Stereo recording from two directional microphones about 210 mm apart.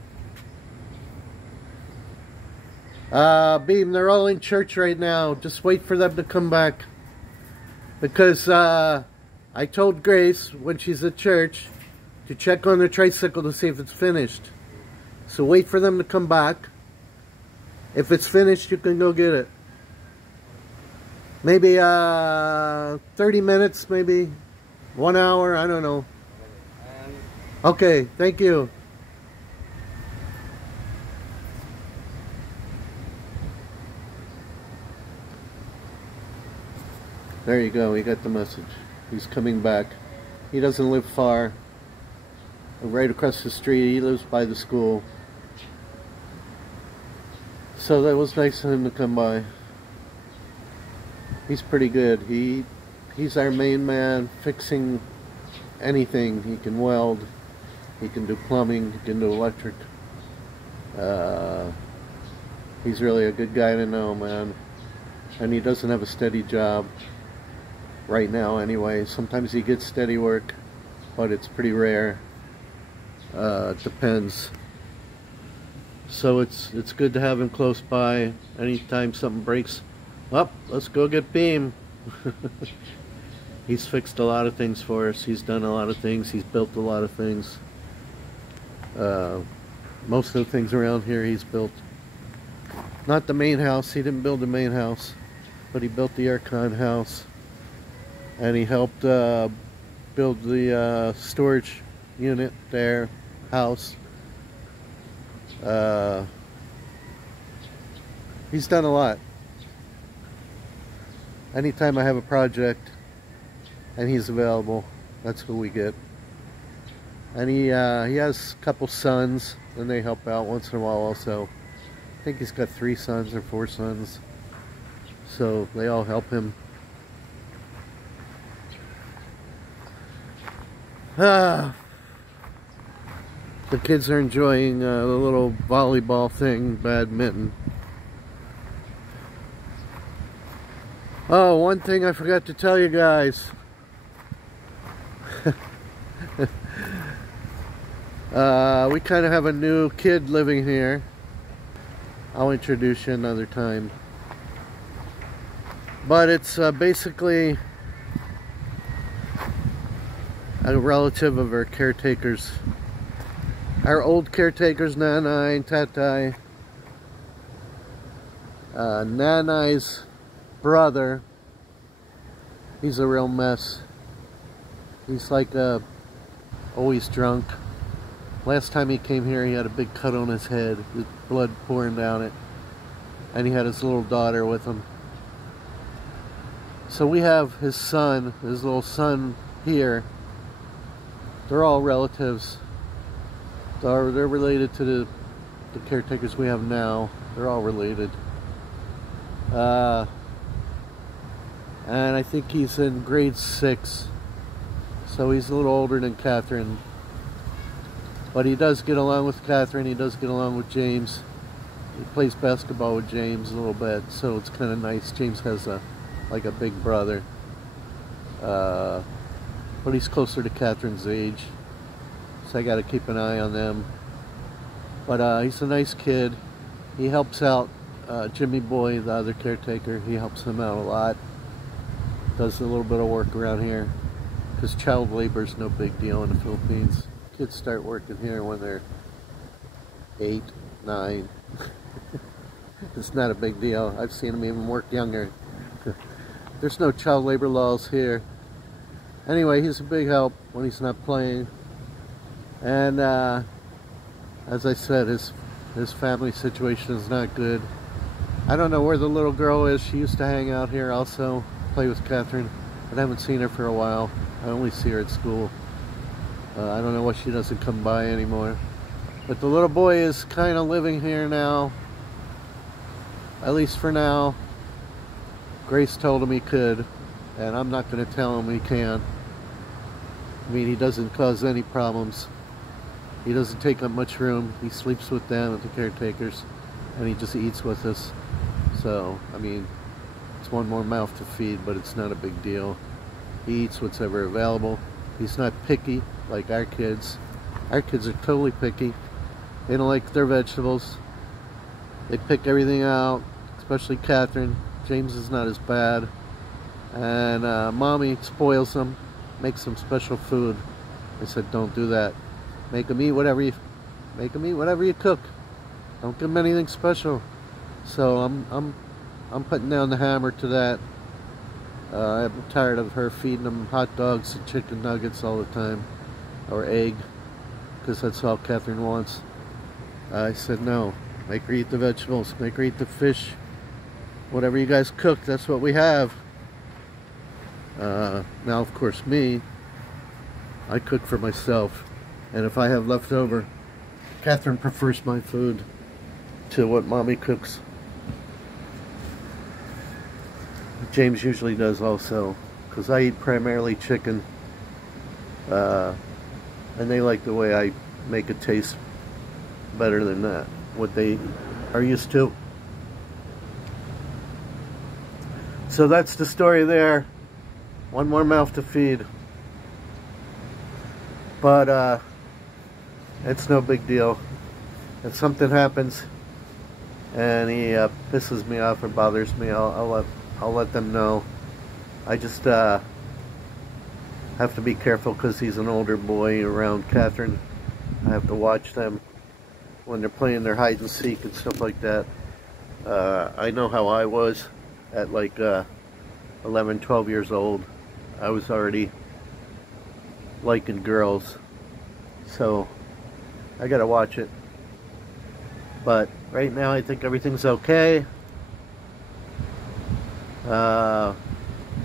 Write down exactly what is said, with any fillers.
Uh, Beam, they're all in church right now. Just wait for them to come back. Because uh, I told Grace when she's at church to check on the tricycle to see if it's finished. So wait for them to come back. If it's finished, you can go get it. Maybe uh, thirty minutes, maybe one hour, I don't know. Okay, thank you. There you go, he got the message. He's coming back. He doesn't live far. Right across the street, he lives by the school. So that was nice of him to come by. He's pretty good. He he's our main man, fixing anything. He can weld, he can do plumbing, he can do electric. Uh, he's really a good guy to know, man. And he doesn't have a steady job right now anyway. Sometimes he gets steady work, but it's pretty rare. Uh, it depends. So it's it's good to have him close by. Anytime something breaks, well, let's go get Beam. He's fixed a lot of things for us. He's done a lot of things. He's built a lot of things. Uh, most of the things around here he's built. Not the main house. He didn't build the main house, but he built the aircon house. And he helped uh, build the uh, storage unit there, house. Uh, he's done a lot. Anytime I have a project and he's available, that's who we get. And he uh, he has a couple sons, and they help out once in a while also. I think he's got three sons or four sons, so they all help him. Ah, the kids are enjoying uh, the little volleyball thing, badminton. Oh, one thing I forgot to tell you guys. uh, we kind of have a new kid living here. I'll introduce you another time. But it's uh, basically a relative of our caretakers. Our old caretakers, Nanai and Tatai. Uh, Nanai's brother, he's a real mess. He's like uh, always drunk. Last time he came here, he had a big cut on his head, with blood pouring down it, and he had his little daughter with him. So we have his son, his little son here. They're all relatives. They're, they're related to the, the caretakers we have now. They're all related. Uh, and I think he's in grade six. So he's a little older than Catherine. But he does get along with Catherine. He does get along with James. He plays basketball with James a little bit. So it's kind of nice. James has a like a big brother. Uh, but he's closer to Catherine's age. so I got to keep an eye on them. But uh, he's a nice kid. He helps out uh, Jimmy Boy, the other caretaker. He helps him out a lot. Does a little bit of work around here, because child labor is no big deal in the Philippines. Kids start working here when they're eight, nine. It's not a big deal. I've seen them even work younger. There's no child labor laws here. Anyway, he's a big help when he's not playing. And uh, as I said, his, his family situation is not good. I don't know where the little girl is. She used to hang out here also, play with Catherine, but I haven't seen her for a while. I only see her at school. Uh, I don't know why she doesn't come by anymore. But the little boy is kind of living here now, at least for now. Grace told him he could, and I'm not going to tell him he can't. I mean, he doesn't cause any problems. He doesn't take up much room. He sleeps with them, with the caretakers, and he just eats with us. So, I mean, it's one more mouth to feed, but it's not a big deal. He eats what's ever available. He's not picky like our kids. Our kids are totally picky. They don't like their vegetables. They pick everything out, especially Catherine. James is not as bad. And uh, Mommy spoils them, makes them special food. I said, don't do that. Make them eat whatever you, make them eat whatever you cook. Don't give them anything special. So I'm, I'm, I'm putting down the hammer to that. Uh, I'm tired of her feeding them hot dogs and chicken nuggets all the time, or egg, because that's all Catherine wants. Uh, I said no. Make her eat the vegetables. Make her eat the fish. Whatever you guys cook, that's what we have. Uh, now, of course, me, I cook for myself. And if I have leftover, Catherine prefers my food to what Mommy cooks. James usually does also, because I eat primarily chicken. Uh, and they like the way I make it taste better than that, what they are used to. So that's the story there. One more mouth to feed. But uh, it's no big deal. If something happens and he uh, pisses me off or bothers me, I'll, I'll, let, I'll let them know. I just uh, have to be careful because he's an older boy around Catherine. I have to watch them when they're playing their hide and seek and stuff like that. Uh, I know how I was at like uh, eleven, twelve years old. I was already liking girls, so I gotta watch it. But right now I think everything's okay. Uh,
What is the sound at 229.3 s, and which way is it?
Speech, 25° left (ahead or behind).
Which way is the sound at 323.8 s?
25° left (ahead or behind).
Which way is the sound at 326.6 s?
25° left (ahead or behind).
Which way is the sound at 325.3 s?
5° left (ahead or behind).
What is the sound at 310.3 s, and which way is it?
Speech, 15° left (ahead or behind).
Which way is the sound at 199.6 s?
30° left (ahead or behind).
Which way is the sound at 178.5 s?
25° left (ahead or behind).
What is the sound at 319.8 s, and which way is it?
Speech, 25° left (ahead or behind).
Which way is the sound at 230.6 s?
5° left (ahead or behind).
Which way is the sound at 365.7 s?
10° left (ahead or behind).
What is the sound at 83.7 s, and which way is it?
Speech, 5° left (ahead or behind).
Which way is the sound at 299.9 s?
20° left (ahead or behind).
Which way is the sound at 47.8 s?
25° left (ahead or behind).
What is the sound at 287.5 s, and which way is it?
Speech, centre (ahead or behind).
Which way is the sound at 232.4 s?
25° left (ahead or behind).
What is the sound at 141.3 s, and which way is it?
Speech, 5° left (ahead or behind).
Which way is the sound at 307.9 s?
20° left (ahead or behind).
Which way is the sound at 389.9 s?
10° left (ahead or behind).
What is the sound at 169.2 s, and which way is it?
Speech, 25° left (ahead or behind).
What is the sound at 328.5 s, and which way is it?
Speech, 5° left (ahead or behind).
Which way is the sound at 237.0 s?
25° left (ahead or behind).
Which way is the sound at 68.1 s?
20° left (ahead or behind).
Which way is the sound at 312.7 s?
25° left (ahead or behind).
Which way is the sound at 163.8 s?
Centre (ahead or behind).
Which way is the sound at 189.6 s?
25° left (ahead or behind).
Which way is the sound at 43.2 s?
25° left (ahead or behind).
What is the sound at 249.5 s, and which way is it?
Speech, 25° left (ahead or behind).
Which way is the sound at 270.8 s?
20° left (ahead or behind).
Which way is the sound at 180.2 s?
Centre (ahead or behind).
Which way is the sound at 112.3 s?
15° left (ahead or behind).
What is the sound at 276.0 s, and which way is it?
Speech, 5° left (ahead or behind).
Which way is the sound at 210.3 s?
5° left (ahead or behind).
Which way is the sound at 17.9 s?
10° left (ahead or behind).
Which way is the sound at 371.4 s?
10° left (ahead or behind).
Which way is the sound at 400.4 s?
5° left (ahead or behind).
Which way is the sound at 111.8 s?
15° left (ahead or behind).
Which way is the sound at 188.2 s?
Centre (ahead or behind).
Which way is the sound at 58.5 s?
20° left (ahead or behind).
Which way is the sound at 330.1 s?
Centre (ahead or behind).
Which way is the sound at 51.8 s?
20° left (ahead or behind).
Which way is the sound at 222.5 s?
25° left (ahead or behind).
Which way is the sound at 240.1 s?
25° left (ahead or behind).